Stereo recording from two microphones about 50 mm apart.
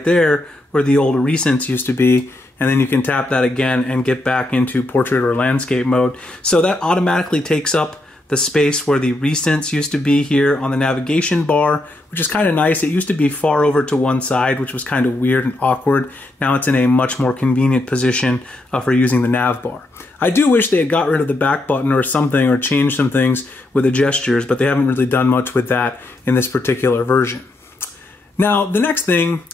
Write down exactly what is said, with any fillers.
there where the old recents used to be, and then you can tap that again and get back into portrait or landscape mode. So that automatically takes up the space where the recents used to be here on the navigation bar, which is kind of nice. It used to be far over to one side, which was kind of weird and awkward. Now it's in a much more convenient position uh, for using the nav bar. I do wish they had got rid of the back button or something, or changed some things with the gestures, but they haven't really done much with that in this particular version. Now, the next thing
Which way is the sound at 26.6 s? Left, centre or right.
Left.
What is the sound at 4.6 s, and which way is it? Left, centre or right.
Speech, left.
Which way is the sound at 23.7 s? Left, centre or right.
Left.